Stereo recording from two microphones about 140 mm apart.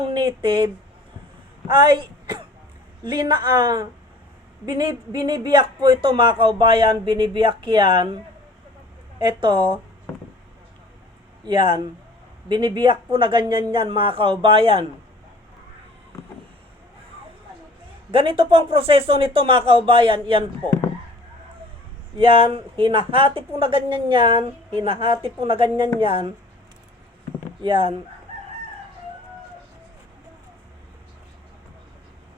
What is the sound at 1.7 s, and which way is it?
A woman's voice, 35° right (ahead or behind).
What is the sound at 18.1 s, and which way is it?
Speech, 40° right (ahead or behind).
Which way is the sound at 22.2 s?
40° right (ahead or behind).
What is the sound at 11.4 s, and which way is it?
Speech, 35° right (ahead or behind).